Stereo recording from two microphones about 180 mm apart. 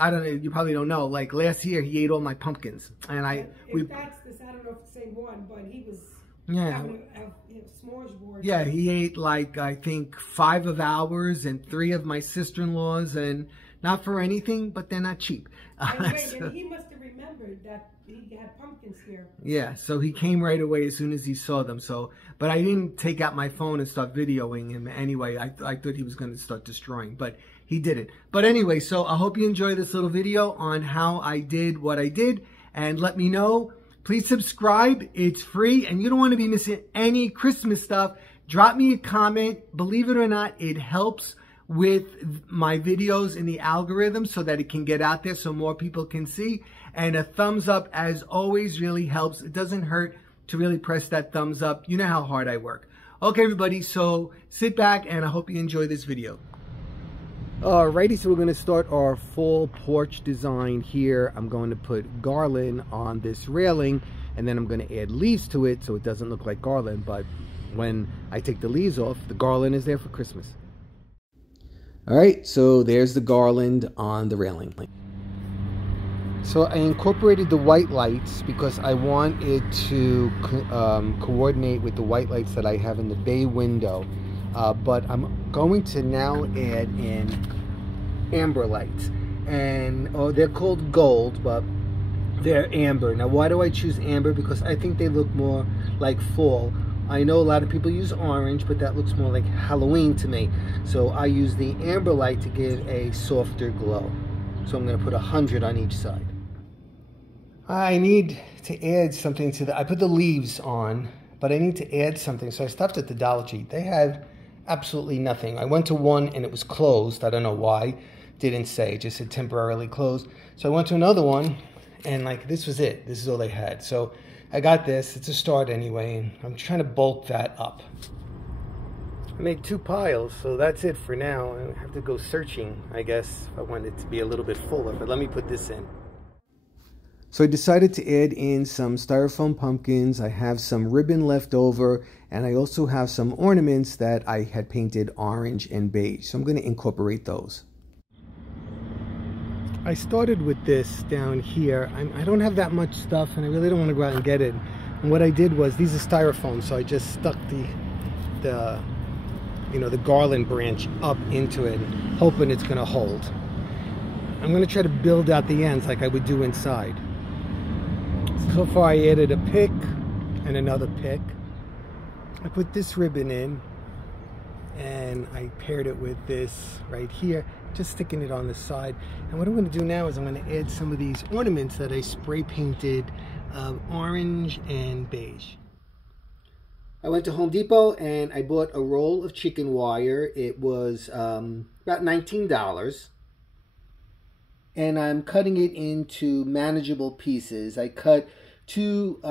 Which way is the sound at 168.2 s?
10° left (ahead or behind).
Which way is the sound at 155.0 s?
5° left (ahead or behind).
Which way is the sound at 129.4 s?
5° right (ahead or behind).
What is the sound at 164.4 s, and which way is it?
Speech, 5° left (ahead or behind).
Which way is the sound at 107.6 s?
5° right (ahead or behind).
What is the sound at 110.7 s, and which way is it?
A man's voice, centre (ahead or behind).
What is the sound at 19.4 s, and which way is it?
Speech, 5° left (ahead or behind).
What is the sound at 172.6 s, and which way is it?
Speech, 15° left (ahead or behind).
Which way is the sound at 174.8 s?
10° left (ahead or behind).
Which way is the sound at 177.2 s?
10° left (ahead or behind).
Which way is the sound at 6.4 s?
10° left (ahead or behind).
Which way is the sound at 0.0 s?
10° left (ahead or behind).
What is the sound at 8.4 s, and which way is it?
Speech, 10° left (ahead or behind).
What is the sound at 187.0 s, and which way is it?
Speech, centre (ahead or behind).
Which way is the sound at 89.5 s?
5° left (ahead or behind).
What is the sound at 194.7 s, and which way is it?
Speech, centre (ahead or behind).